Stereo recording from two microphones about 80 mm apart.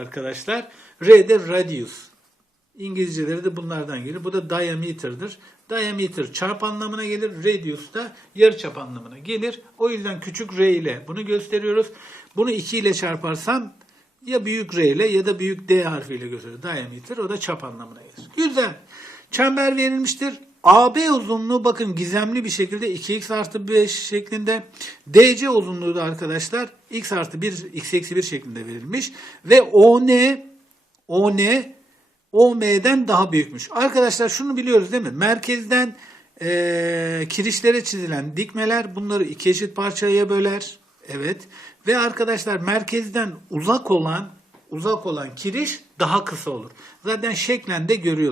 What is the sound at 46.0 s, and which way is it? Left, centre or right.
Speech, centre.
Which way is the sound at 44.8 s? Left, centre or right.
Right.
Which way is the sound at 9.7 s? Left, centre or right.
Right.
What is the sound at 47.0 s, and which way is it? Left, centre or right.
A man's voice, right.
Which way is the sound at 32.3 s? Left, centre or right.
Right.